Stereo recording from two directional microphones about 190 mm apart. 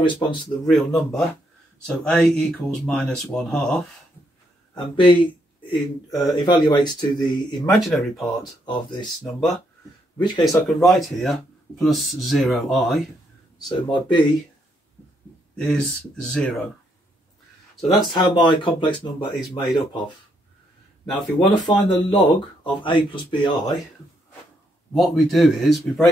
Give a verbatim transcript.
corresponds to the real number, so A equals minus one half, and B in, uh, evaluates to the imaginary part of this number, in which case I can write here plus zero I, so my B is zero. So that's how my complex number is made up of. Now if you want to find the log of A plus B I, what we do is we break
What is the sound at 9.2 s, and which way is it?
Speech, centre (ahead or behind).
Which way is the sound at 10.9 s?
Centre (ahead or behind).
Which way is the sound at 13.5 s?
20° left (ahead or behind).